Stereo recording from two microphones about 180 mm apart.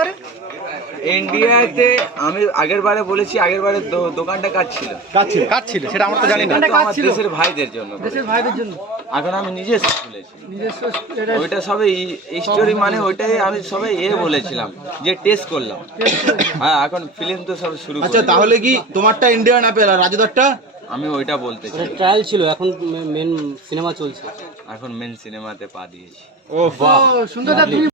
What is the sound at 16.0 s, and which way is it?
A man's voice, 45° right (ahead or behind).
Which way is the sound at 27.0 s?
65° right (ahead or behind).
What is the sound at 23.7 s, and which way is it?
Speech, 25° right (ahead or behind).